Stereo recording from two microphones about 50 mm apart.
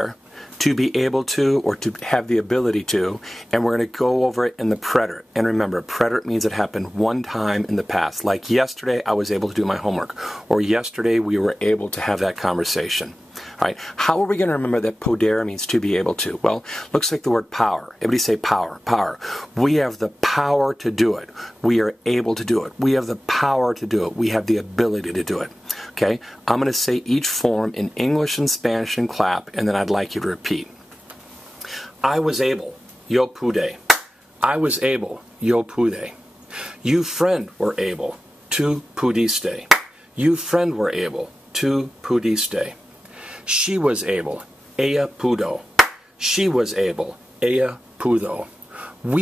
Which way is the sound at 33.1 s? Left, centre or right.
Centre.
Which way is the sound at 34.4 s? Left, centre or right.
Right.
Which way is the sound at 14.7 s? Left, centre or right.
Centre.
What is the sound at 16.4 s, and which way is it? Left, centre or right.
Speech, centre.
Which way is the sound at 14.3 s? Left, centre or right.
Left.